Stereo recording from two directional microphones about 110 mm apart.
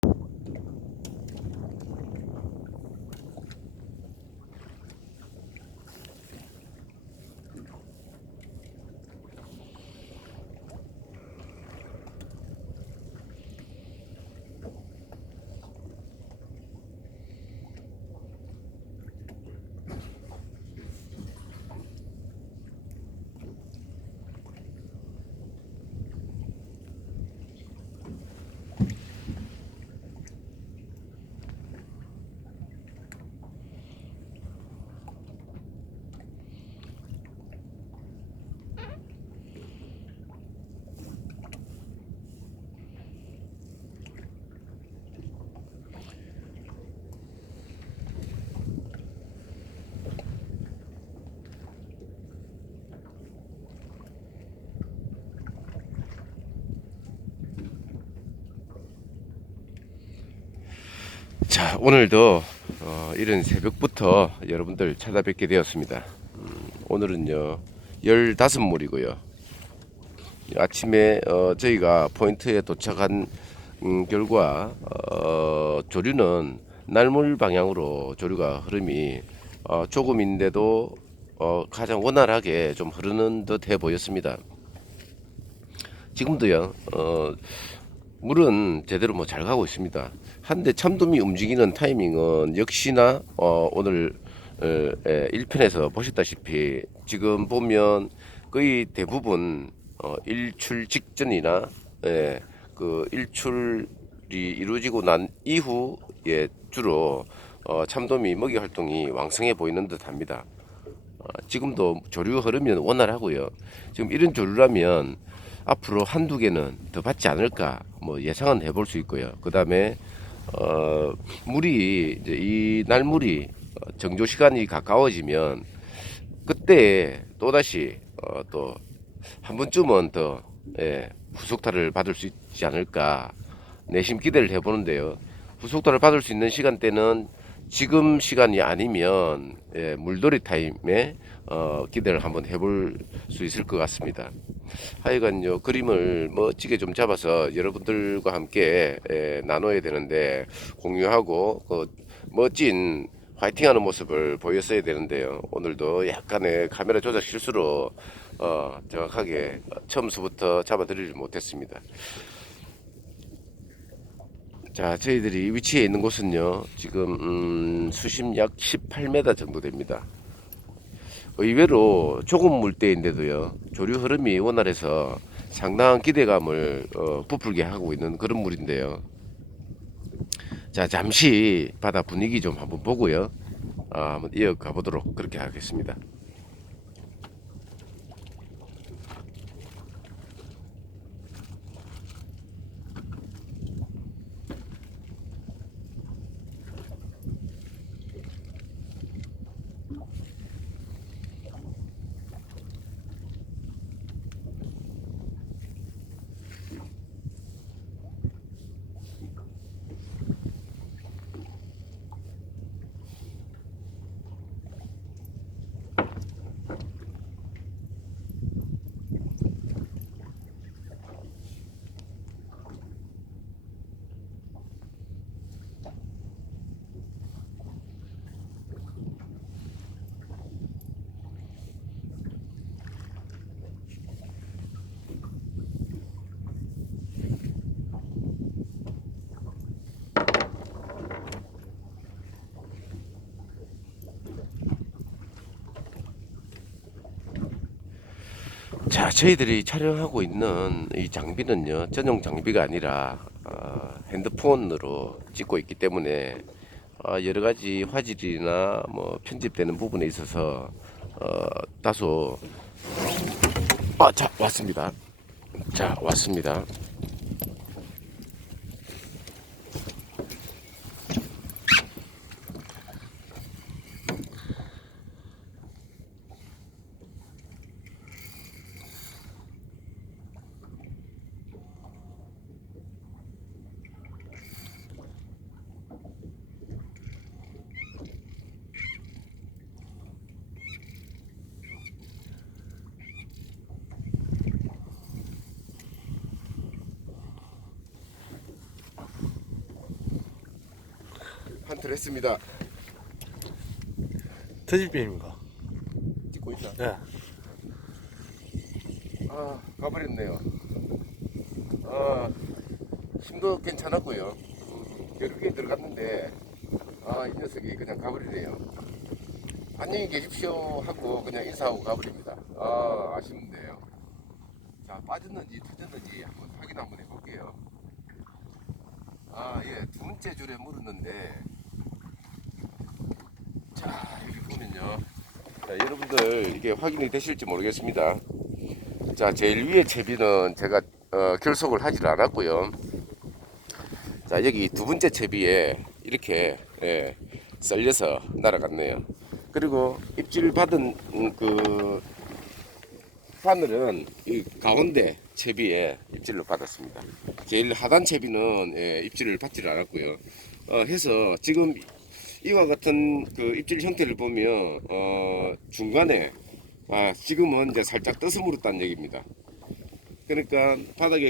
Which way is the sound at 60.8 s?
5° left (ahead or behind).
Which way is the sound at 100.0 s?
10° left (ahead or behind).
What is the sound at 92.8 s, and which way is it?
Speech, centre (ahead or behind).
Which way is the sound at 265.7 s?
10° left (ahead or behind).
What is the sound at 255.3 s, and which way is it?
Speech, 15° left (ahead or behind).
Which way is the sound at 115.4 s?
10° left (ahead or behind).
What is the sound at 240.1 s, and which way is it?
Coin, 30° left (ahead or behind).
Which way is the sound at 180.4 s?
Centre (ahead or behind).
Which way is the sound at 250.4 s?
15° left (ahead or behind).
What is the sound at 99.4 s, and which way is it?
Speech, centre (ahead or behind).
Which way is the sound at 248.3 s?
15° left (ahead or behind).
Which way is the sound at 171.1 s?
15° left (ahead or behind).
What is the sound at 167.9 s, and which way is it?
Speech, 15° left (ahead or behind).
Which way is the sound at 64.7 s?
10° left (ahead or behind).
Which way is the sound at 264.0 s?
30° right (ahead or behind).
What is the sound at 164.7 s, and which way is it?
Speech, 10° left (ahead or behind).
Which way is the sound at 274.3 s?
5° left (ahead or behind).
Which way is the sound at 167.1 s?
Centre (ahead or behind).